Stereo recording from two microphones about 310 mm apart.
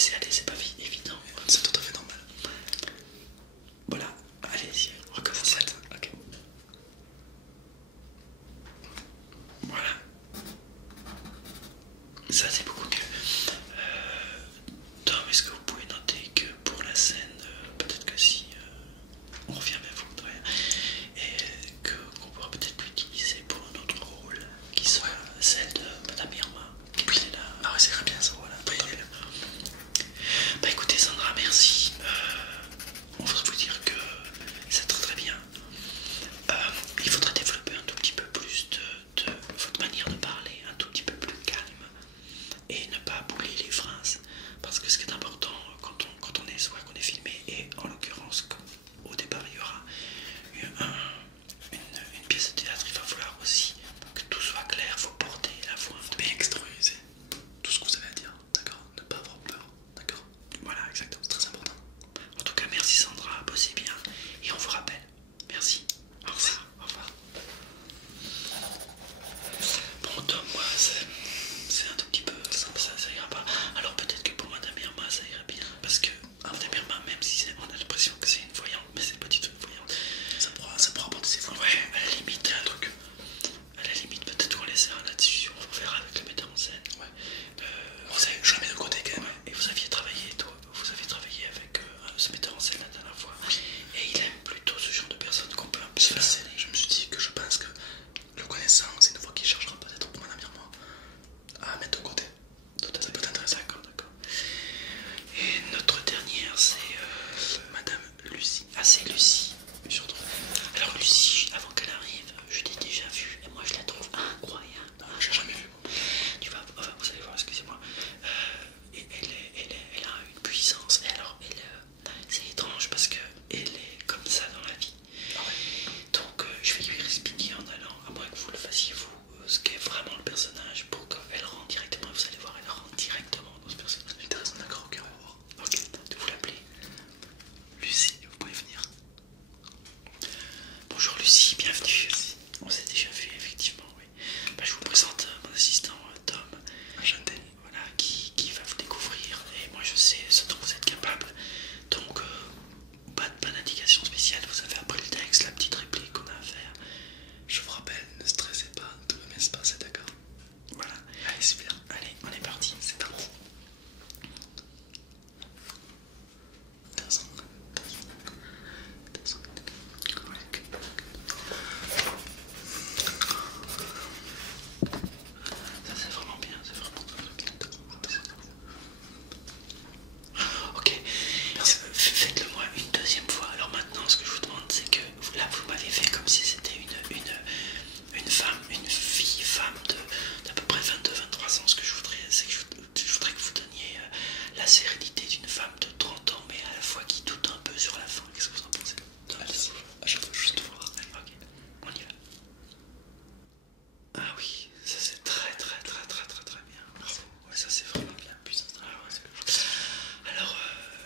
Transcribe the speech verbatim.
C'est allez, c'est pas évident. C'est tout à fait normal. Voilà, allez-y, recommence. Ok. Voilà. Ça c'est beaucoup mieux. Euh, Tom, est-ce que vous pouvez noter que pour la scène, euh, peut-être que si euh, on revient vers vous, ouais, et que qu'on pourra peut-être l'utiliser pour notre rôle, qui sera ouais. celle de Madame Irma. Oui, là. Ah ouais, c'est très bien ça. Voilà. Oui. Bah écoutez Sandra, merci. Euh, on voudrait vous dire que c'est très très bien. Euh, il faudrait développer un tout petit peu plus de, de votre manière de parler, un tout petit peu plus calme. Et ne pas bouler les phrases, parce que ce qui est important quand on, quand on est soit qu'on est filmé, et en l'occurrence au départ il y aura un, une, une pièce de théâtre, il va falloir aussi que tout soit clair, il faut porter la voix, bien extérioriser tout ce que vous avez à dire, d'accord, ne pas avoir peur, d'accord, voilà, exactement, c'est très important. En tout cas merci Sandra, bossez bien, et on vous rappelle, merci, au revoir, au revoir. Bon Tom, moi c'est c'est un tout petit peu, ça, ça, ça ira pas. Alors peut-être que pour Madame Irma ça ira bien, parce que Madame Irma, même si on a l'impression que c'est une voyante, mais c'est pas du tout une voyante, ça pourra, ça pourra apporter ses voix. Ouais, à la limite, il y a un truc, à la limite peut-être qu'on laissera là-dessus, on verra avec le metteur en scène. Ouais. Euh, vous avez, je la mets de côté quand même. Ouais. Et vous aviez travaillé, toi, vous avez travaillé avec euh, ce metteur en scène la dernière fois, et il aime plutôt ce genre de personnes qu'on peut un peu fasciner. Je me suis dit que je pense que le connaissant, c'est une fois qu'il cherchera peut-être pour Madame Irma à mettre de côté. Tout à fait. Ça peut être intéressant. D'accord, d'accord. Et notre dernière, c'est euh, Madame Lucie. Ah, c'est Lucie. Surtout. Alors Lucie, avant qu'elle arrive, je l'ai déjà vue et moi je la trouve incroyable. Non, je l'ai jamais vue. Tu vas, euh, vous allez voir, excusez-moi. Euh, et elle, est, elle, est, elle a une puissance. Et alors, elle, euh, c'est étrange parce que elle est comme ça dans la vie. Ah ouais. Donc, euh, je vais lui expliquer en allant, à moins que vous le fassiez vous, euh, ce qu'est vraiment le personnage pour qu'elle rentre directement. Vous allez voir, elle rentre directement dans ce personnage. Intéressant, d'accord, ok, on va voir. Ok, vous l'appelez Lucie, vous pouvez venir. Bonjour Lucie, bienvenue. Lucie. On s'est déjà vu, effectivement, oui. Bah, je vous présente euh, mon assistant euh, Tom. Enchanté. Voilà, qui, qui va vous découvrir. Et moi je sais ce dont vous êtes capable. Donc, euh, pas, pas d'indication spéciale, vous avez appris le texte, la petite réplique qu'on a à faire. Je vous rappelle, ne stressez pas, tout va bien se passer, d'accord? Voilà. Allez, super. Allez, on est parti. C'est parti. Ça c'est vraiment bien, c'est vraiment très bien. Ok, faites-le moi une deuxième fois. Alors maintenant, ce que je vous demande, c'est que là, vous m'avez fait comme si c'était une, une, une femme, une fille, femme de d'à peu près vingt-deux vingt-trois ans. Ce que je voudrais, c'est que je, je voudrais que vous donniez euh, la sérénité d'une femme de trente ans, mais à la fois qui doute un peu sur la fin. Qu'est-ce que vous en pensez? Allez-y, je veux juste voir. Ok, on y va. Ah oui, ça c'est très très très très très très bien. Bravo. Ouais, ça c'est vraiment de la puissance. Ah ouais, c'est... Alors, euh,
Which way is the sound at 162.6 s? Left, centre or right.
Right.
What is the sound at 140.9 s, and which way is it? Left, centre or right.
Speech, right.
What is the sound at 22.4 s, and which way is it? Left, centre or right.
Whispering, centre.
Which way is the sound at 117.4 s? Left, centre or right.
Centre.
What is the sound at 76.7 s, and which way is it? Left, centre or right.
Whispering, right.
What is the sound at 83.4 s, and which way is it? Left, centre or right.
Whispering, right.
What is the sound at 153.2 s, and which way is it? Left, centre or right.
Whispering, right.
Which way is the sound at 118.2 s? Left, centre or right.
Right.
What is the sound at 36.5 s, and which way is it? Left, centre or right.
Whispering, right.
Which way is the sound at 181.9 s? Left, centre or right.
Right.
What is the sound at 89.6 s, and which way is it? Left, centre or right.
Whispering, right.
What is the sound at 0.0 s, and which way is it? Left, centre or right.
Whispering, right.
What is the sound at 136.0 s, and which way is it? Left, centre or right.
Whispering, right.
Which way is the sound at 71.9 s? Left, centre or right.
Centre.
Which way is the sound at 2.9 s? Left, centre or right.
Left.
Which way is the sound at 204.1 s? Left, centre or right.
Right.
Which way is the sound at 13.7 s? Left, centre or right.
Right.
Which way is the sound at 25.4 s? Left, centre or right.
Centre.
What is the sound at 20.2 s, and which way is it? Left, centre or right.
Whispering, right.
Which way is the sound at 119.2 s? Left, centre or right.
Right.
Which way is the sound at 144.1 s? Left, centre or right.
Right.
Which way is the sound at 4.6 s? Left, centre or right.
Right.